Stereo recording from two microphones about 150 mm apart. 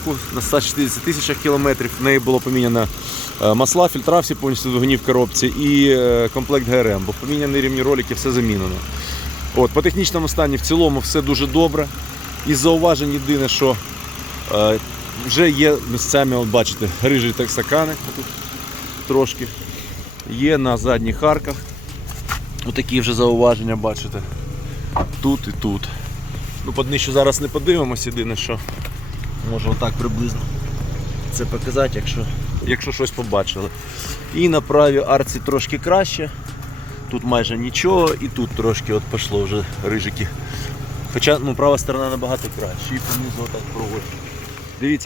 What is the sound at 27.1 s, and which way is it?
Speech, 15° right (ahead or behind).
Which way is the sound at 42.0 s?
15° left (ahead or behind).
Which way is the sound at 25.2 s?
30° right (ahead or behind).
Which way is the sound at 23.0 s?
20° right (ahead or behind).